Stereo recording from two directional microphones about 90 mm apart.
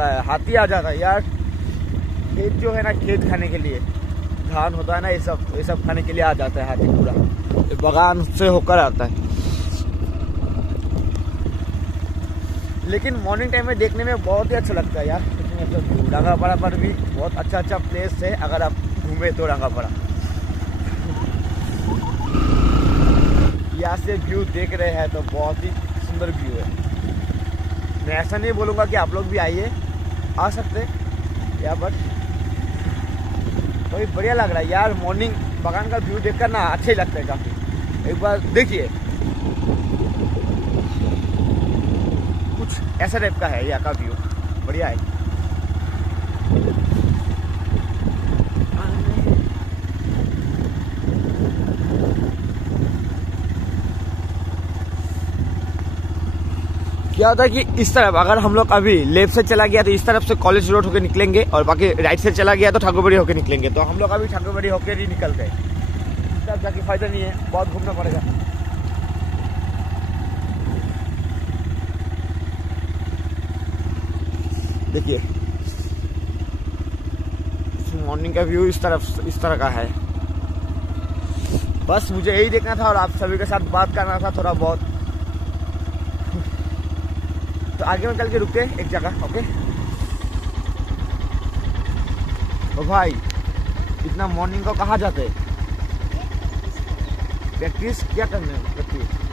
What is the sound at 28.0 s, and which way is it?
Speech, 25° left (ahead or behind).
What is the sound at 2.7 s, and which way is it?
Speech, 15° left (ahead or behind).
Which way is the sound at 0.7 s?
35° left (ahead or behind).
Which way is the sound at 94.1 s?
Centre (ahead or behind).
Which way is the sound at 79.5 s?
20° left (ahead or behind).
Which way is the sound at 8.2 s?
25° left (ahead or behind).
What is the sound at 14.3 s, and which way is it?
Speech, 30° left (ahead or behind).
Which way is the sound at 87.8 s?
25° left (ahead or behind).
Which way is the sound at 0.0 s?
30° left (ahead or behind).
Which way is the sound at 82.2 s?
45° left (ahead or behind).